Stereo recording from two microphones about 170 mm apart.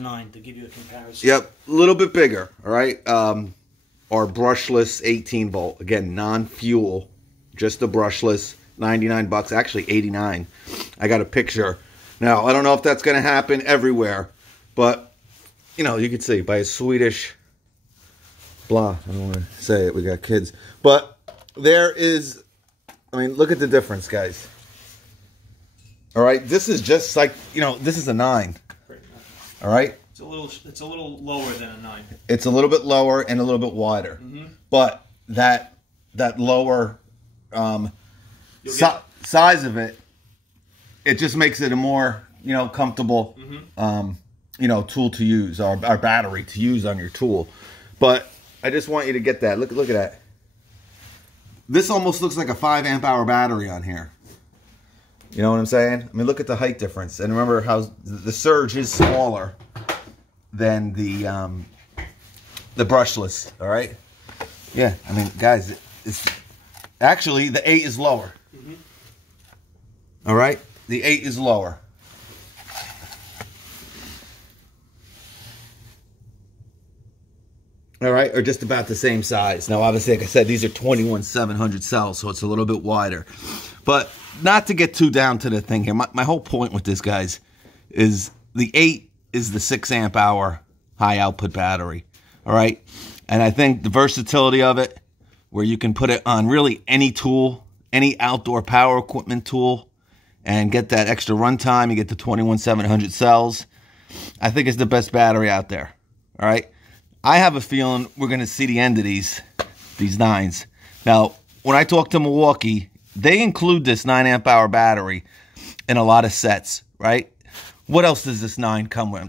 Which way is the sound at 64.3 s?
20° left (ahead or behind).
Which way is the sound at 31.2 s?
55° left (ahead or behind).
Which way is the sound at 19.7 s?
25° right (ahead or behind).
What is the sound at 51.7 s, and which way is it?
Speech, centre (ahead or behind).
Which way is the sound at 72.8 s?
25° left (ahead or behind).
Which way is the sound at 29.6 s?
Centre (ahead or behind).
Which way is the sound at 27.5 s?
15° left (ahead or behind).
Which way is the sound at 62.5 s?
5° left (ahead or behind).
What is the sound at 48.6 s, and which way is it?
Speech, 5° right (ahead or behind).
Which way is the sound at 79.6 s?
5° left (ahead or behind).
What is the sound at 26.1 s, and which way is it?
Speech, 5° left (ahead or behind).